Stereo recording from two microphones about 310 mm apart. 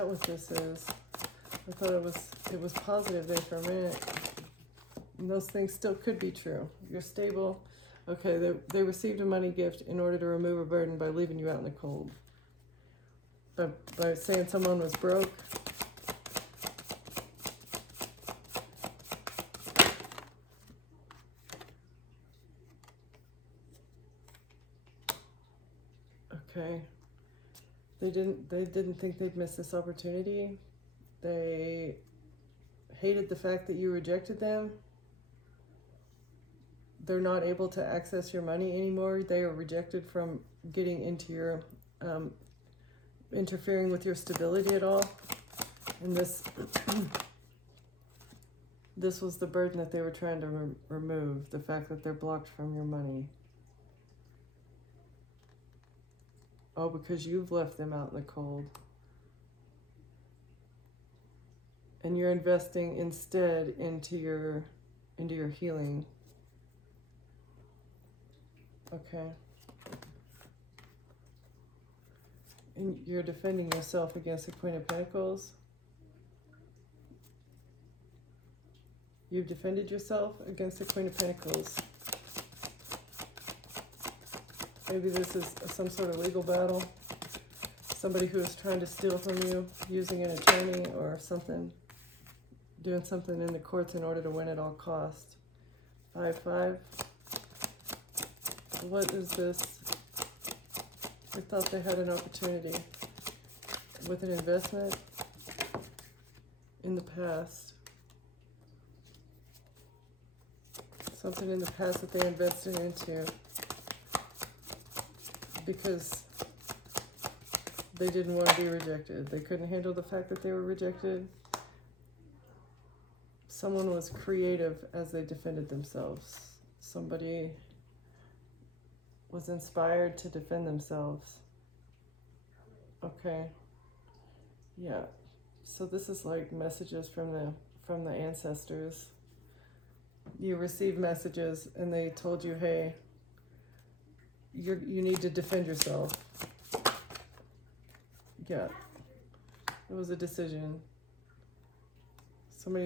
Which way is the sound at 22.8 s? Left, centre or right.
Centre.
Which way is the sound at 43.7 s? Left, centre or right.
Centre.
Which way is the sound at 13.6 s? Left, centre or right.
Centre.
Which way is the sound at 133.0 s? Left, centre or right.
Centre.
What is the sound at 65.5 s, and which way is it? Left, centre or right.
Speech, centre.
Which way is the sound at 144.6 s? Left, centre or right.
Centre.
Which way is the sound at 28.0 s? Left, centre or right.
Centre.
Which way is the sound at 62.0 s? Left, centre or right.
Centre.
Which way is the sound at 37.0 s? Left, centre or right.
Centre.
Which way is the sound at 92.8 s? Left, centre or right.
Centre.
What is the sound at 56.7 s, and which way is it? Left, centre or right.
Speech, centre.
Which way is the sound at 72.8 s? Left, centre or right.
Centre.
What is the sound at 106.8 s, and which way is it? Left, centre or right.
Speech, centre.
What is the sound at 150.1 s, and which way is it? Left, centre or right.
Speech, centre.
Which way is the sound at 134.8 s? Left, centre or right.
Centre.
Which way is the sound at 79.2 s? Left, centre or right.
Centre.